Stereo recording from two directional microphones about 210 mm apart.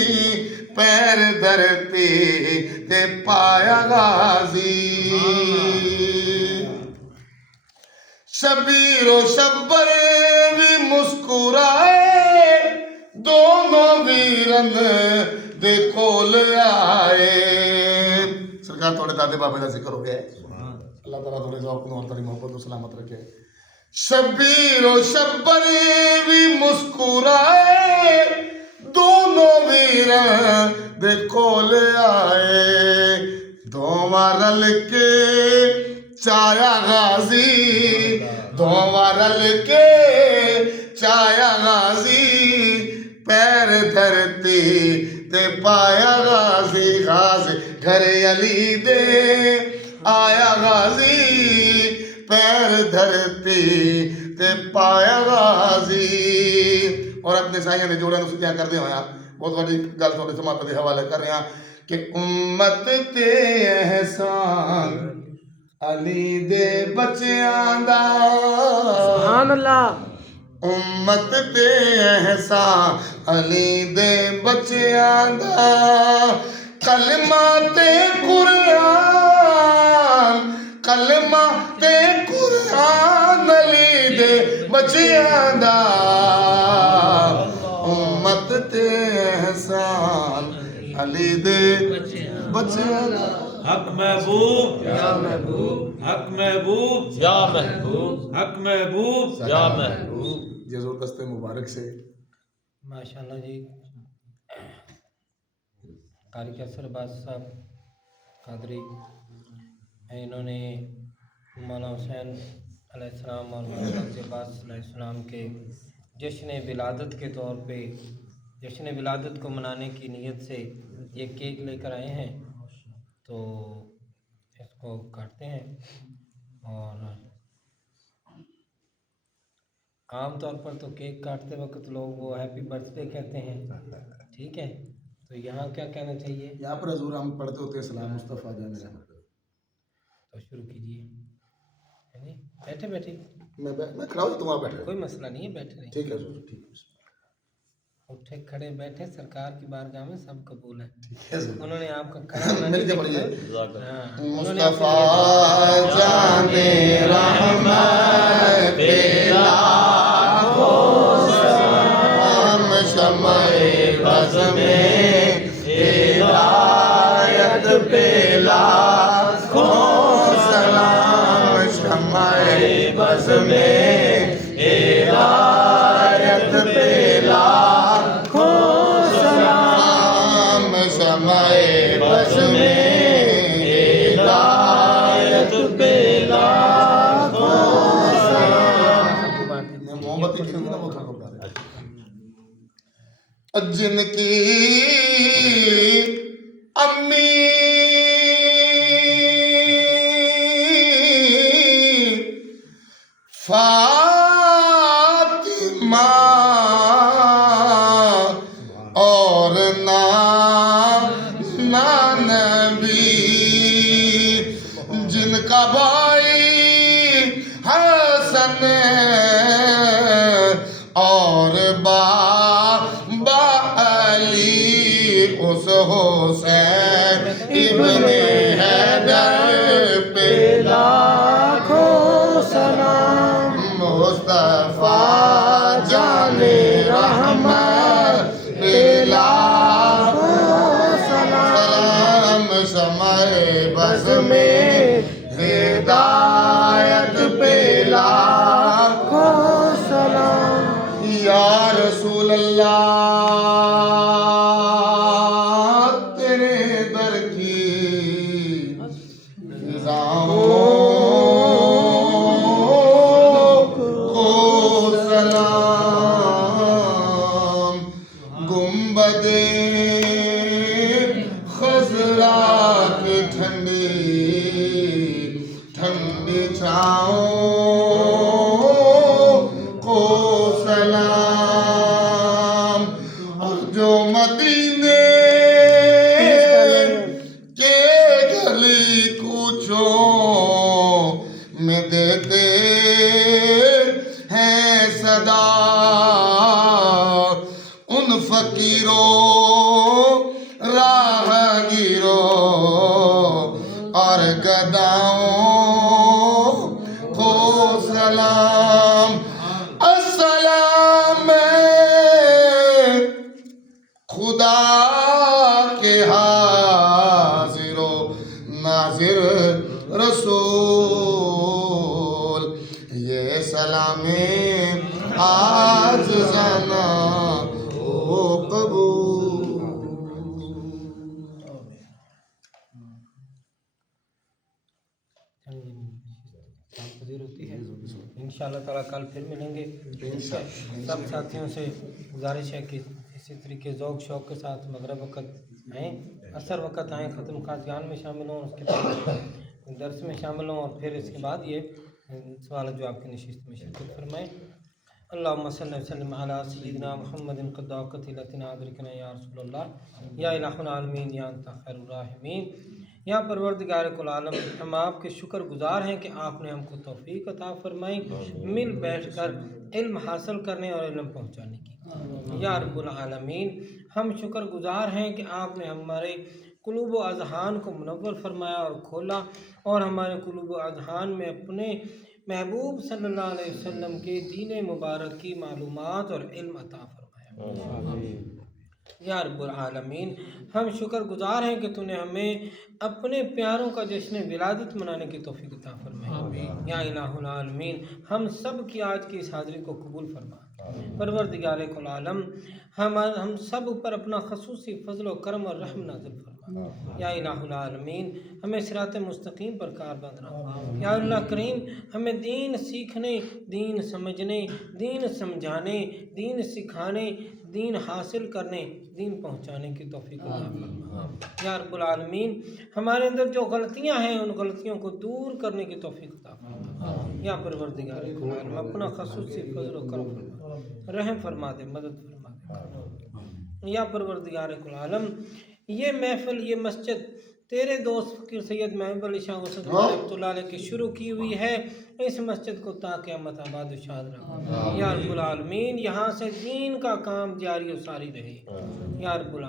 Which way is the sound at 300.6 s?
20° right (ahead or behind).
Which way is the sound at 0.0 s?
20° right (ahead or behind).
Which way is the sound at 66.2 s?
20° right (ahead or behind).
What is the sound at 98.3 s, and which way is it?
A man's voice, 45° right (ahead or behind).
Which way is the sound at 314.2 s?
20° right (ahead or behind).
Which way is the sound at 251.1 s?
10° right (ahead or behind).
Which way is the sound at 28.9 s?
15° right (ahead or behind).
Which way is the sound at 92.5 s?
15° right (ahead or behind).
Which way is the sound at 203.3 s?
20° right (ahead or behind).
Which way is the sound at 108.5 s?
5° left (ahead or behind).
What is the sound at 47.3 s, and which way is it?
Mantra, 15° right (ahead or behind).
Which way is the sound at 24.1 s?
20° right (ahead or behind).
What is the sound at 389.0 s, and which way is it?
A man's voice, centre (ahead or behind).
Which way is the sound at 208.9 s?
20° right (ahead or behind).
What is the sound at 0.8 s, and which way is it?
Mantra, 20° right (ahead or behind).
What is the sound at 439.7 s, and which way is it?
Speech, 25° right (ahead or behind).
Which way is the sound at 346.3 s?
5° right (ahead or behind).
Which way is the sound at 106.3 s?
5° left (ahead or behind).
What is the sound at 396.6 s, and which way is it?
A man's voice, centre (ahead or behind).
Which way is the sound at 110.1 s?
Centre (ahead or behind).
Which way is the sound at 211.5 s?
20° right (ahead or behind).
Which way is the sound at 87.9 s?
15° right (ahead or behind).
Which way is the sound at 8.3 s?
20° right (ahead or behind).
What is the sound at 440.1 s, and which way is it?
A man's voice, centre (ahead or behind).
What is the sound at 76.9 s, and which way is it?
Music, 20° right (ahead or behind).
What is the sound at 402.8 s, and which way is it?
A man's voice, centre (ahead or behind).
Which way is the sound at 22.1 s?
20° right (ahead or behind).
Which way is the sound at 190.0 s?
25° right (ahead or behind).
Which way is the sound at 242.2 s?
20° right (ahead or behind).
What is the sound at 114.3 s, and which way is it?
A man's voice, 5° left (ahead or behind).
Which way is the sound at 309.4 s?
20° right (ahead or behind).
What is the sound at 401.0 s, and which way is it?
A man's voice, 5° right (ahead or behind).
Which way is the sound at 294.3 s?
20° right (ahead or behind).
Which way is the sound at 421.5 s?
Centre (ahead or behind).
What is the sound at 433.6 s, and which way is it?
A man's voice, centre (ahead or behind).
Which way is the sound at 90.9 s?
10° right (ahead or behind).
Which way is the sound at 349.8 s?
5° right (ahead or behind).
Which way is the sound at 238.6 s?
20° right (ahead or behind).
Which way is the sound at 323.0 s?
20° right (ahead or behind).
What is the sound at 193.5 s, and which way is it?
Music, 20° right (ahead or behind).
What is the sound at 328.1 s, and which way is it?
Mantra, 20° right (ahead or behind).